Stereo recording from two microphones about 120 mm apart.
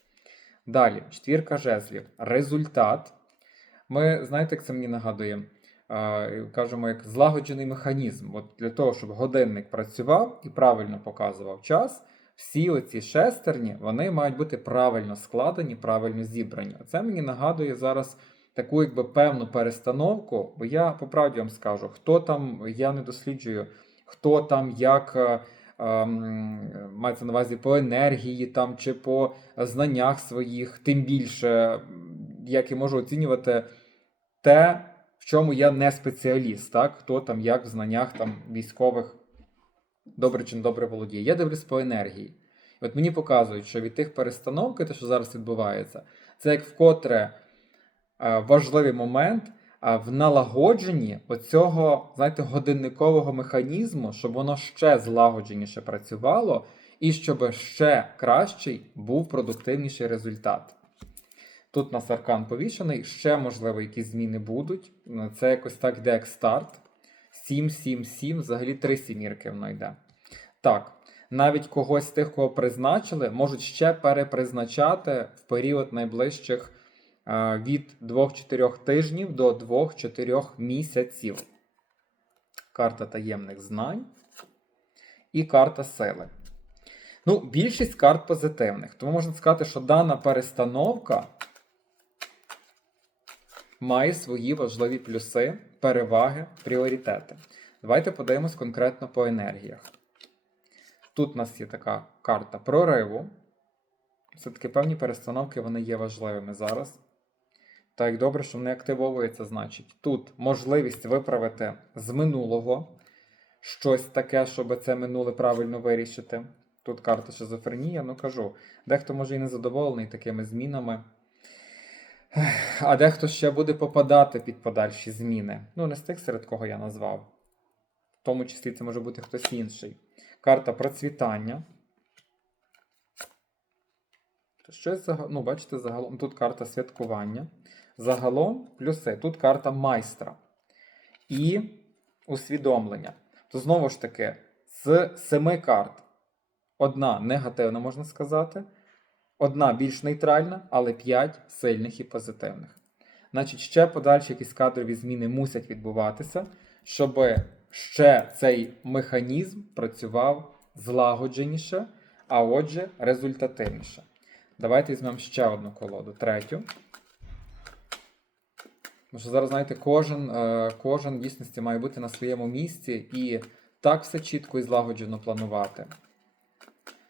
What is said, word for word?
Далі, четвірка жезлів. Результат. Ми, знаєте, як це мені нагадує? Кажемо, як злагоджений механізм. От для того, щоб годинник працював і правильно показував час, всі оці шестерні, вони мають бути правильно складені, правильно зібрані. Це мені нагадує зараз таку якби певну перестановку, бо я по правді вам скажу, хто там, я не досліджую, хто там як, ем, мається на увазі по енергії там, чи по знаннях своїх, тим більше, як я можу оцінювати те, в чому я не спеціаліст, так? Хто там як в знаннях там, військових добре чи не добре володіє. Я дивлюсь по енергії. От мені показують, що від тих перестановки, те, що зараз відбувається, це як вкотре важливий момент в налагодженні оцього, знаєте, годинникового механізму, щоб воно ще злагодженіше працювало і щоб ще кращий був продуктивніший результат. Тут у нас аркан повішений, ще, можливо, якісь зміни будуть. Це якось так йде як старт. сім, сім, сім, взагалі три сімірки воно йде. Так, навіть когось з тих, кого призначили, можуть ще перепризначати в період найближчих від двох-чотирьох тижнів до двох-чотирьох місяців. Карта таємних знань і карта сили. Ну, більшість карт позитивних. Тому можна сказати, що дана перестановка має свої важливі плюси, переваги, пріоритети. Давайте подивимось конкретно по енергіях. Тут у нас є така карта прориву. Все-таки певні перестановки, вони є важливими зараз. Так, як добре, що вони активовуються, значить. Тут можливість виправити з минулого щось таке, щоб це минуле правильно вирішити. Тут карта шизофренія, ну кажу, дехто може і не задоволений такими змінами. А дехто ще буде попадати під подальші зміни. Ну, не з тих, серед кого я назвав. В тому числі це може бути хтось інший. Карта процвітання. Щось, ну, бачите, загалом тут карта святкування. Загалом плюси. Тут карта майстра. І усвідомлення. То знову ж таки, з семи карт одна негативна, можна сказати. Одна більш нейтральна, але п'ять сильних і позитивних. Значить, ще подальші якісь кадрові зміни мусять відбуватися, щоб ще цей механізм працював злагодженіше, а отже, результативніше. Давайте візьмемо ще одну колоду, третю. Тому що зараз, знаєте, кожен, кожен в дійсності має бути на своєму місці і так все чітко і злагоджено планувати.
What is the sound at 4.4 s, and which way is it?
Speech, 45° left (ahead or behind).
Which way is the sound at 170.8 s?
40° right (ahead or behind).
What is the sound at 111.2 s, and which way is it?
Speech, 40° left (ahead or behind).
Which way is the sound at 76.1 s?
40° left (ahead or behind).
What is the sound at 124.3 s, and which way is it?
Speech, 40° left (ahead or behind).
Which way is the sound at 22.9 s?
40° left (ahead or behind).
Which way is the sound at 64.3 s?
45° right (ahead or behind).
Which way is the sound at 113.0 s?
40° left (ahead or behind).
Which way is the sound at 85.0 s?
40° left (ahead or behind).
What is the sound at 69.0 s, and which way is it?
Speech, 40° left (ahead or behind).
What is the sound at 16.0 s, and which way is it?
Speech, 40° right (ahead or behind).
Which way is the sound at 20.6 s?
45° left (ahead or behind).